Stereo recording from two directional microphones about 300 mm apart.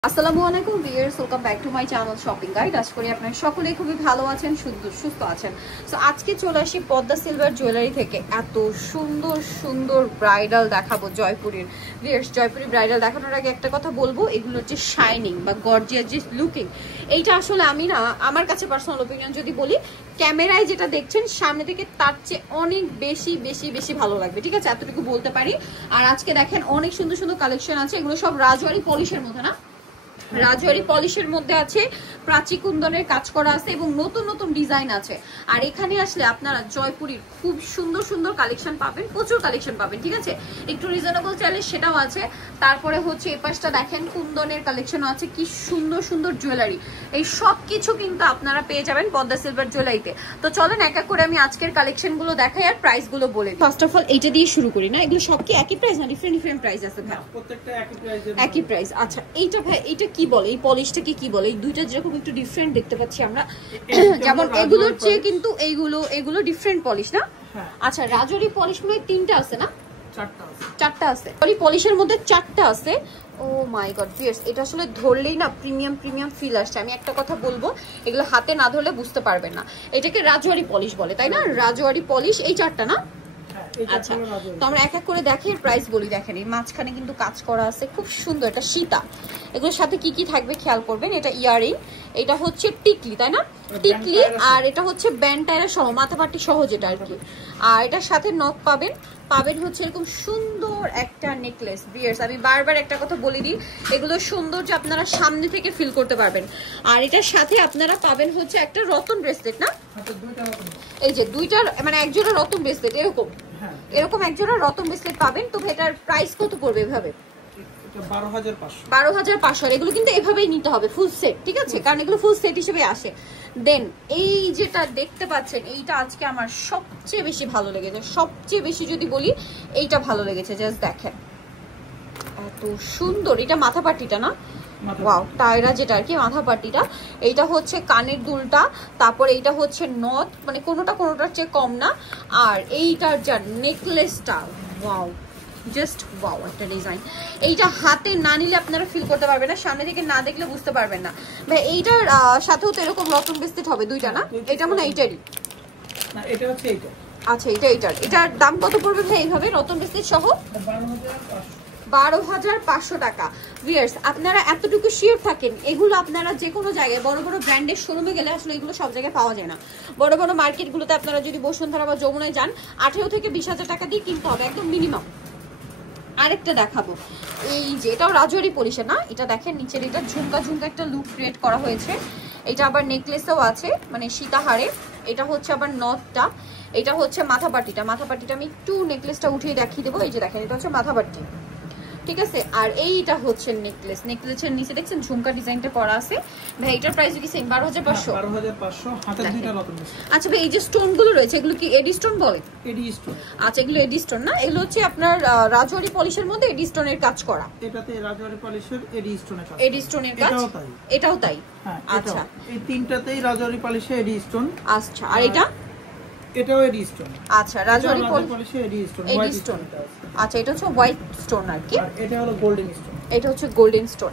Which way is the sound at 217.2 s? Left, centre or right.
Centre.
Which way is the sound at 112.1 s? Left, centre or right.
Centre.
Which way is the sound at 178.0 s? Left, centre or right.
Centre.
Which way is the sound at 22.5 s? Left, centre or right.
Centre.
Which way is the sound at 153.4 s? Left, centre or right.
Centre.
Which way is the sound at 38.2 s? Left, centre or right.
Centre.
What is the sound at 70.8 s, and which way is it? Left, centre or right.
A woman's voice, centre.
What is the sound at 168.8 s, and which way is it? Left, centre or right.
A woman's voice, centre.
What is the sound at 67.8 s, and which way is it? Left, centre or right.
A woman's voice, centre.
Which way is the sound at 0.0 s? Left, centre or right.
Centre.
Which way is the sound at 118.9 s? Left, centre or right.
Centre.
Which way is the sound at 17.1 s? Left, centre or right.
Centre.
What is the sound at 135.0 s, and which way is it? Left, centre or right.
A woman's voice, centre.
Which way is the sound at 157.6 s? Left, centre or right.
Centre.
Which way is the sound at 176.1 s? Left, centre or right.
Centre.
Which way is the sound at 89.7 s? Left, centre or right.
Centre.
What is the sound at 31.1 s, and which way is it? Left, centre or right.
A woman's voice, centre.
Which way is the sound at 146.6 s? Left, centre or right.
Centre.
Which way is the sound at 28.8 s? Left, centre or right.
Right.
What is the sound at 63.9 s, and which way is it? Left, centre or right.
A woman's voice, centre.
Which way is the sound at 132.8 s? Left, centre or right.
Centre.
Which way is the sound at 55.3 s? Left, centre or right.
Centre.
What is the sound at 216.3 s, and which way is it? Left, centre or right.
Speech, centre.